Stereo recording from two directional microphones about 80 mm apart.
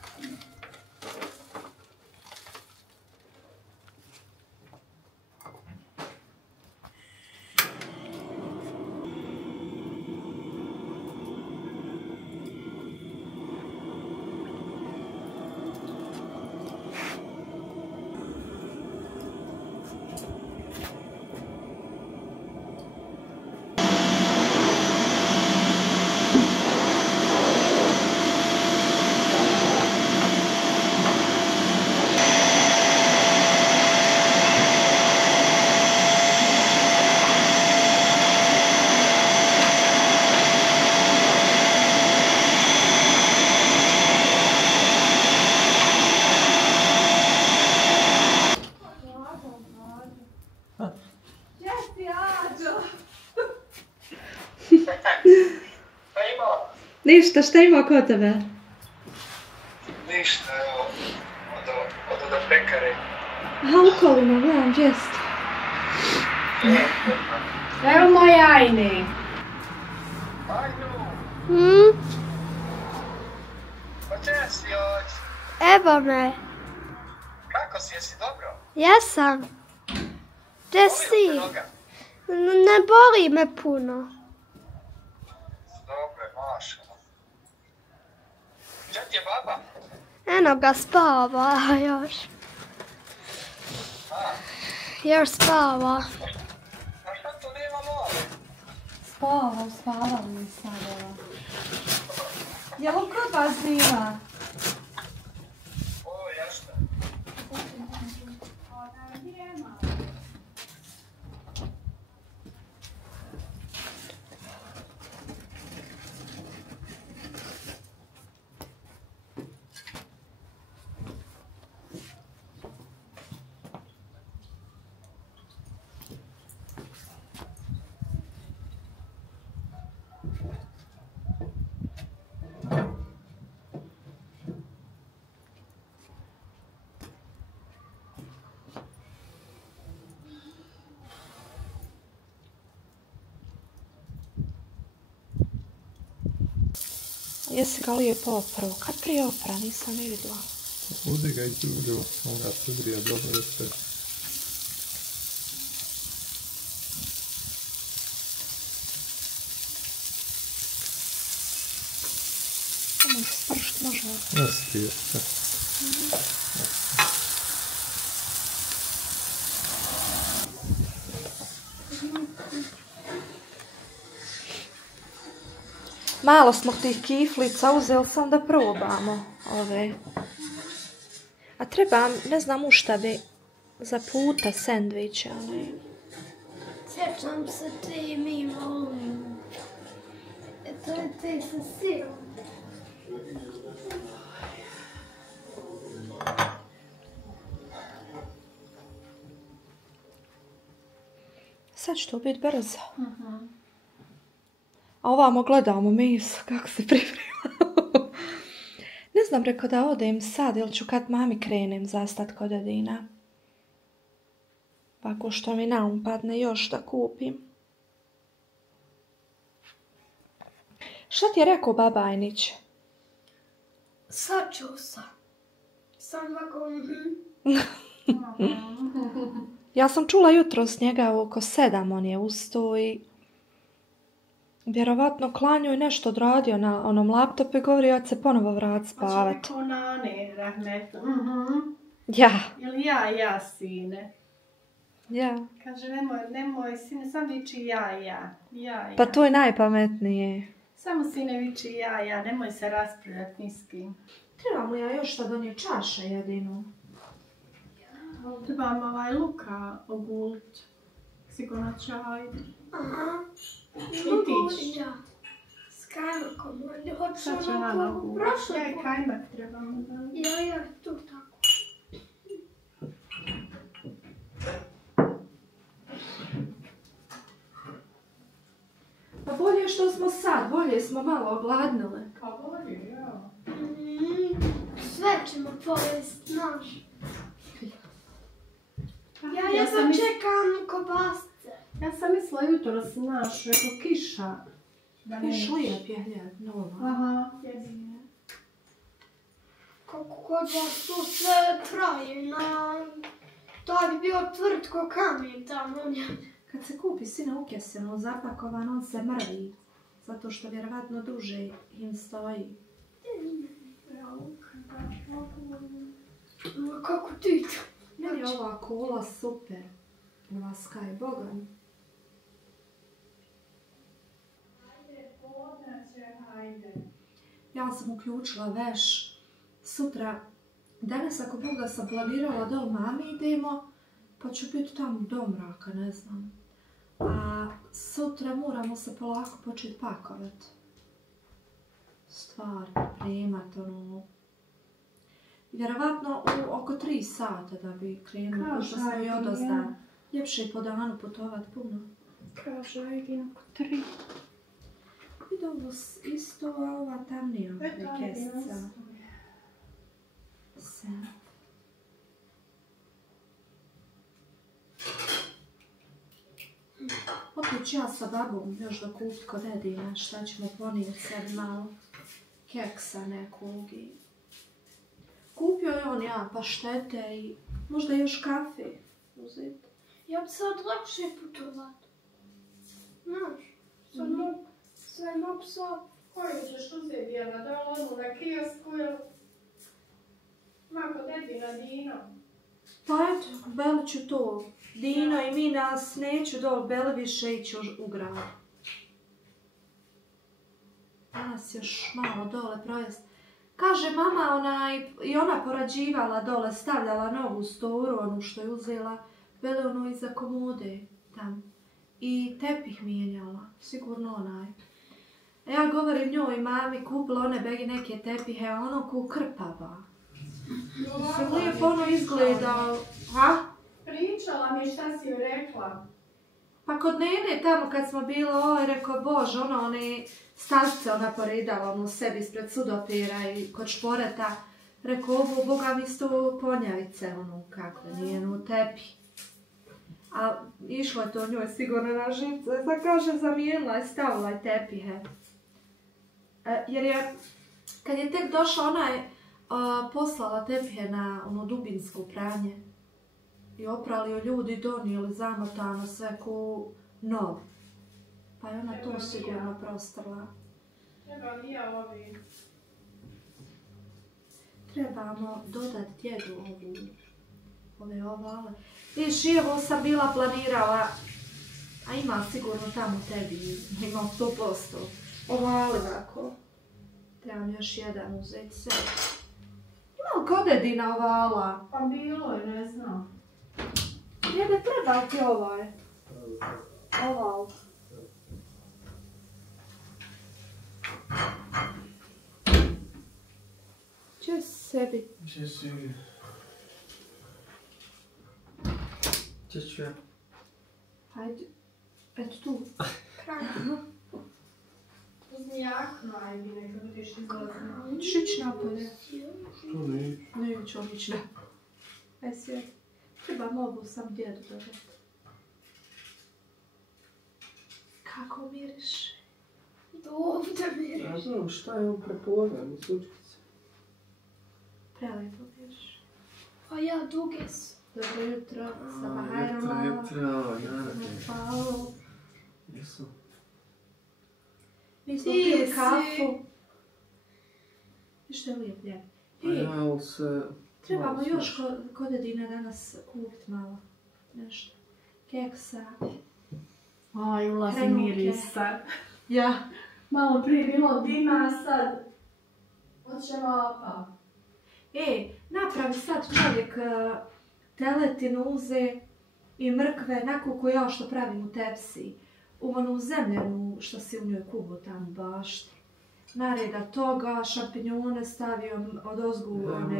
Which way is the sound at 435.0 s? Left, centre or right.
Right.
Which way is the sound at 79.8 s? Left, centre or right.
Centre.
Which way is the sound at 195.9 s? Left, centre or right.
Centre.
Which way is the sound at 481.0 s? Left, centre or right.
Right.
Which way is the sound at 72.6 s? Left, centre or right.
Left.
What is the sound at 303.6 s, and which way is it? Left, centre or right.
Speech, centre.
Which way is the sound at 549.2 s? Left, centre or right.
Centre.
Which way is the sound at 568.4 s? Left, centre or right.
Centre.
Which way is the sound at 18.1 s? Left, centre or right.
Right.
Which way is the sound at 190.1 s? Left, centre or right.
Centre.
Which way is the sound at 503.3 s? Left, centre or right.
Right.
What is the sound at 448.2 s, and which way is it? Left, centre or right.
Speech, centre.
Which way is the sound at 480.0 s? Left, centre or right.
Centre.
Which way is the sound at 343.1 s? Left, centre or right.
Centre.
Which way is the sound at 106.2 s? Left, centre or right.
Right.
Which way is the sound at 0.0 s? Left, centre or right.
Centre.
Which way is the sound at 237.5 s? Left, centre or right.
Centre.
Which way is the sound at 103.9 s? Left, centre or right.
Centre.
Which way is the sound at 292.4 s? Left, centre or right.
Centre.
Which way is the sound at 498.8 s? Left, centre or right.
Right.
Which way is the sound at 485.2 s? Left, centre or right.
Right.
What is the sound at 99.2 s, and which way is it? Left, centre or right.
A woman's voice, centre.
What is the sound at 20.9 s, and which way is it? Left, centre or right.
Train, right.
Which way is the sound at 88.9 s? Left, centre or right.
Centre.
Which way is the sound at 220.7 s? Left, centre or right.
Centre.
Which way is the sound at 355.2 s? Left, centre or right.
Centre.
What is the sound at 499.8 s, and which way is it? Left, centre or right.
Speech, left.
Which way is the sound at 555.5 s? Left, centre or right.
Centre.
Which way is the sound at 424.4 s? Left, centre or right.
Left.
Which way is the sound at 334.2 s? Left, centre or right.
Centre.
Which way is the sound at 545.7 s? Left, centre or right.
Right.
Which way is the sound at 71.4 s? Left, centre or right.
Centre.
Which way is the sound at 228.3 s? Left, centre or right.
Centre.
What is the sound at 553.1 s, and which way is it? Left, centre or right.
A woman's voice, left.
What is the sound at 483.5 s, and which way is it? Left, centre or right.
Door, right.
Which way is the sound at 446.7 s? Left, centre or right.
Right.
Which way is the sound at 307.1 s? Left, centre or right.
Centre.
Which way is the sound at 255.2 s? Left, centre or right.
Centre.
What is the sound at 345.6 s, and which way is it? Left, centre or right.
A woman's voice, centre.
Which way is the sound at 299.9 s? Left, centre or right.
Centre.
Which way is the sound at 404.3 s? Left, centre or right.
Centre.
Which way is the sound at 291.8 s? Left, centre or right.
Centre.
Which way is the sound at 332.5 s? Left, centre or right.
Centre.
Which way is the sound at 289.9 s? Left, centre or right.
Centre.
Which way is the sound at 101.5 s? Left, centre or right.
Left.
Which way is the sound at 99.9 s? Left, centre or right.
Centre.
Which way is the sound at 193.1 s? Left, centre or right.
Centre.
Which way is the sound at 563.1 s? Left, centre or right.
Centre.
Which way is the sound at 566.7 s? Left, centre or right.
Centre.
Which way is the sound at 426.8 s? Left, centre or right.
Centre.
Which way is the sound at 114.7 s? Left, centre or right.
Right.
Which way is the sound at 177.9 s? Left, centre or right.
Centre.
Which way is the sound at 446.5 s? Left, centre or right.
Centre.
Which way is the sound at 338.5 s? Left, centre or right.
Right.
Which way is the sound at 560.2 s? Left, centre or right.
Centre.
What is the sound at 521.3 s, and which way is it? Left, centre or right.
Speech, centre.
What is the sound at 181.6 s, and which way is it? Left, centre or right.
A woman's voice, centre.